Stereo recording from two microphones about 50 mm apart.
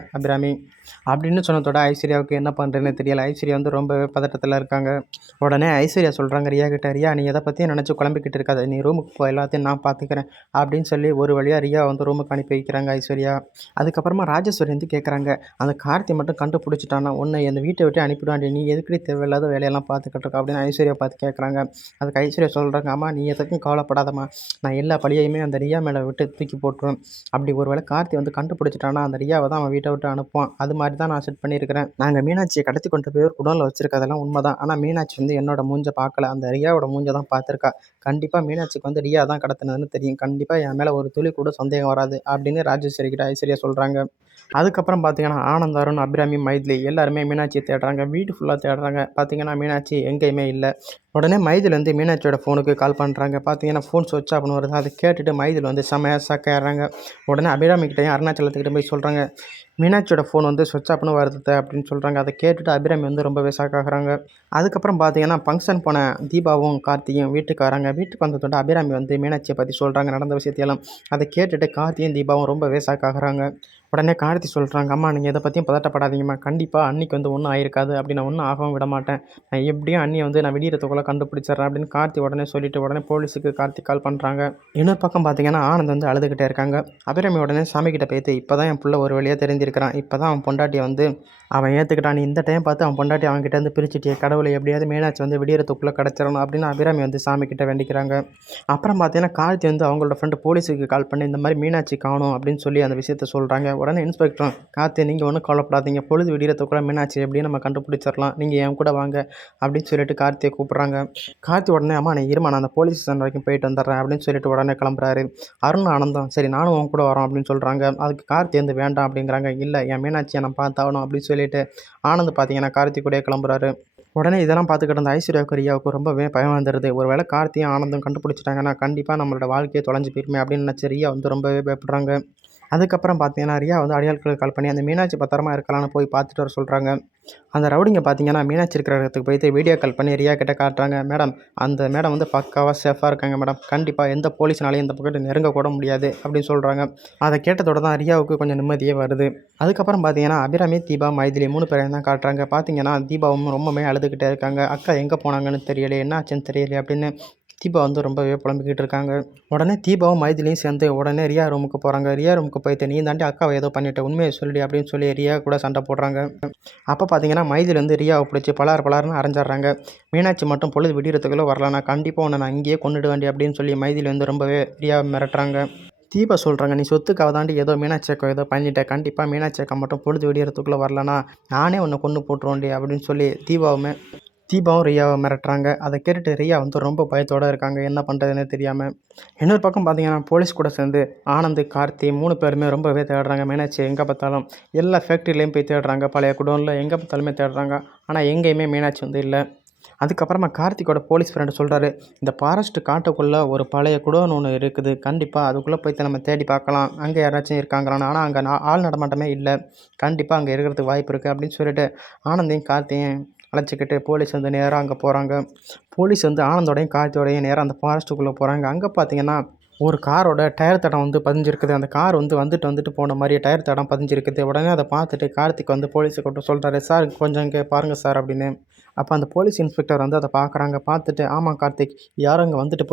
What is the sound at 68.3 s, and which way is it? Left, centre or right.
Speech, right.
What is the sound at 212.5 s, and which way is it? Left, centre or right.
Speech, right.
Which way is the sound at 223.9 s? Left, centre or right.
Right.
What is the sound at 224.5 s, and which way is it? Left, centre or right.
Speech, right.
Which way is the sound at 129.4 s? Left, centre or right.
Right.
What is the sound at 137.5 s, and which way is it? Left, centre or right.
Speech, centre.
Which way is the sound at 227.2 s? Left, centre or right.
Right.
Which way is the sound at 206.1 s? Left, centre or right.
Right.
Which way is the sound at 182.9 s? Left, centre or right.
Right.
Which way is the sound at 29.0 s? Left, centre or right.
Right.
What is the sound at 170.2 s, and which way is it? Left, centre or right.
Speech, right.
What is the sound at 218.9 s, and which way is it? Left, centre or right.
Speech, right.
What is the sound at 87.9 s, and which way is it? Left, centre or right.
Speech, right.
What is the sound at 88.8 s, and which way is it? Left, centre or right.
Speech, right.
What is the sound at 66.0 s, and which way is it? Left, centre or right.
Speech, right.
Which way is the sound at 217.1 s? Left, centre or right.
Centre.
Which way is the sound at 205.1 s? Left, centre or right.
Right.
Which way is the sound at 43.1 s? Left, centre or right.
Right.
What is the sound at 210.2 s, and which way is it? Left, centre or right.
Speech, right.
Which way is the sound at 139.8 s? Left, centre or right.
Right.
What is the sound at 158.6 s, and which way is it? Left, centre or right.
Speech, right.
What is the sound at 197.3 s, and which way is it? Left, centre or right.
A man's voice, right.